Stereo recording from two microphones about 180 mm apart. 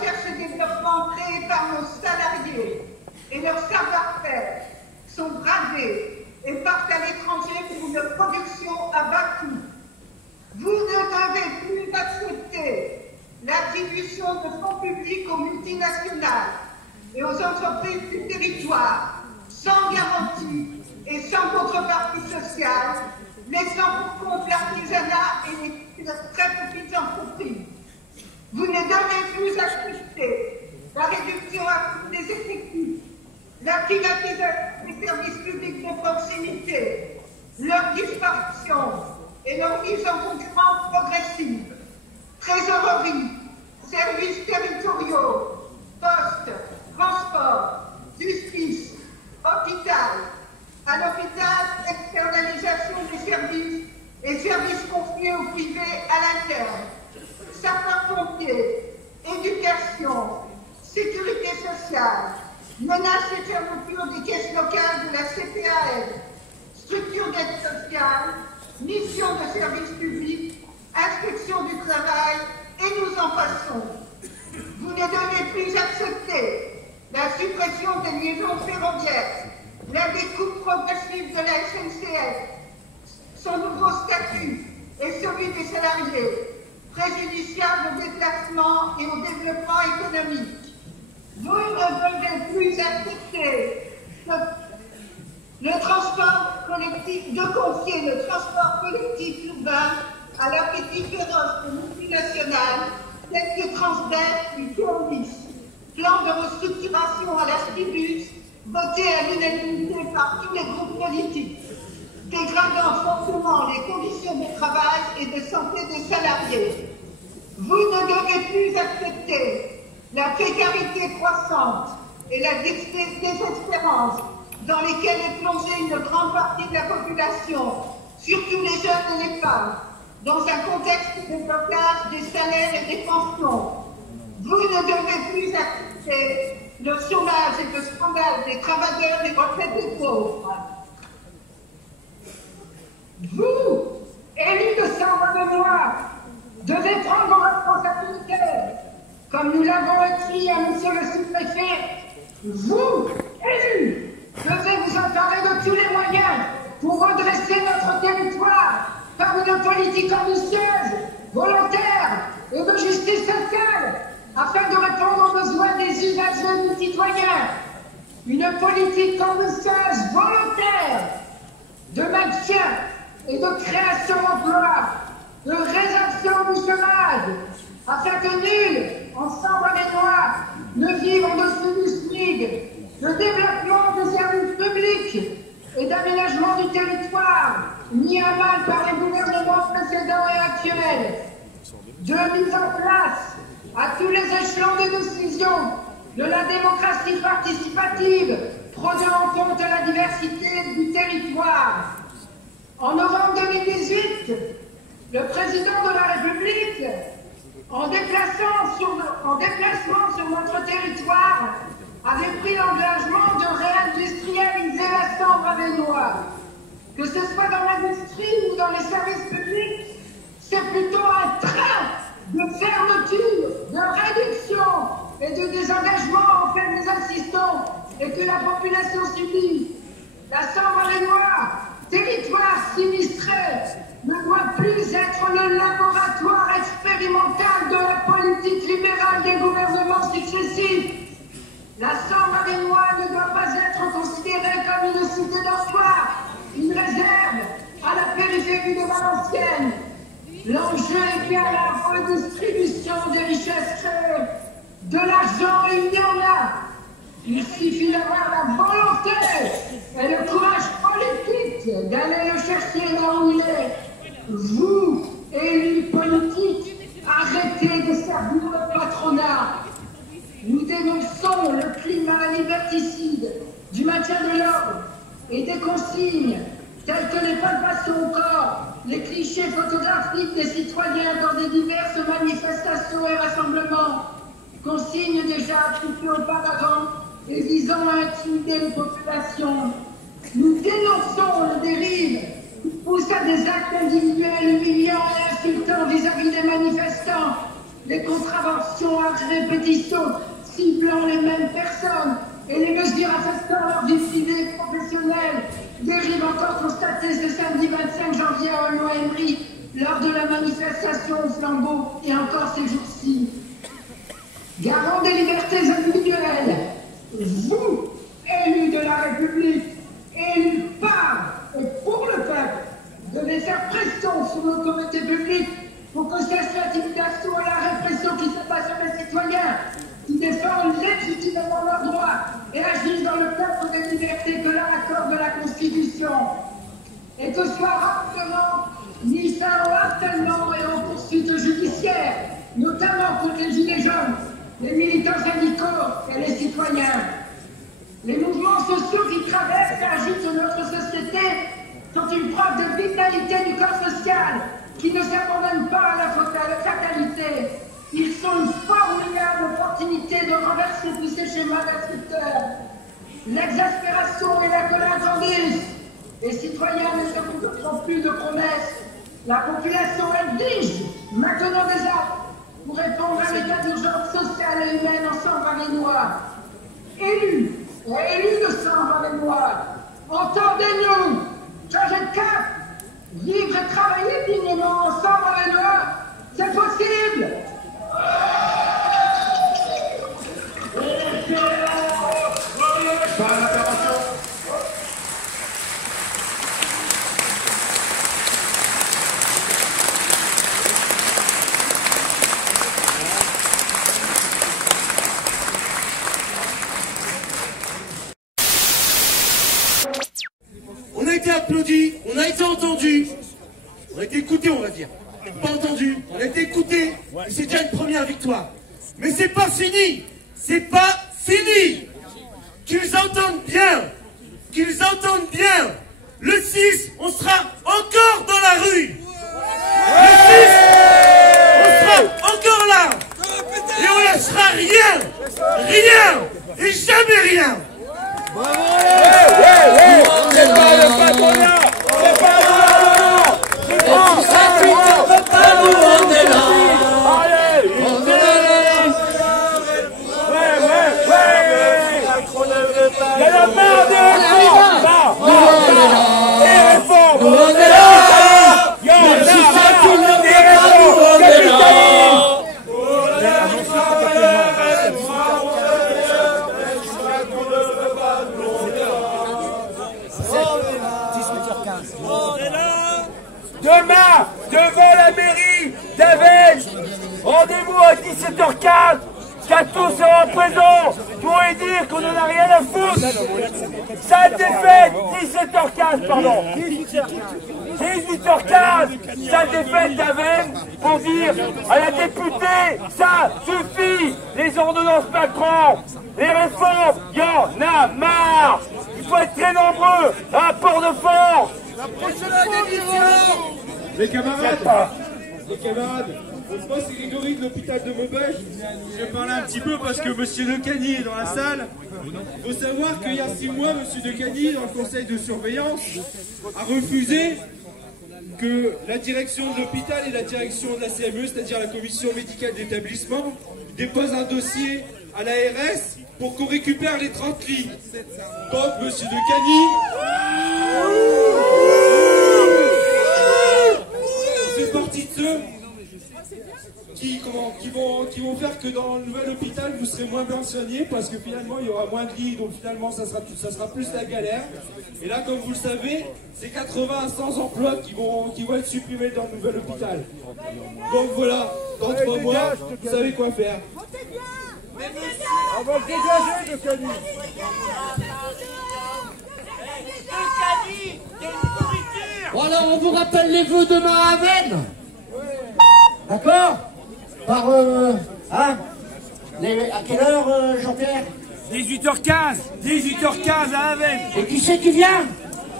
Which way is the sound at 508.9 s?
10° right (ahead or behind).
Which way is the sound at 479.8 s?
5° right (ahead or behind).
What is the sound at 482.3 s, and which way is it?
A man's voice, centre (ahead or behind).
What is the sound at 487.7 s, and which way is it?
A man's voice, 10° right (ahead or behind).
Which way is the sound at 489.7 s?
10° left (ahead or behind).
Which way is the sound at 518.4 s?
55° right (ahead or behind).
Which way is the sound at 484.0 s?
Centre (ahead or behind).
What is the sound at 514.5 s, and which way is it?
A man's voice, 65° right (ahead or behind).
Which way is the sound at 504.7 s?
20° left (ahead or behind).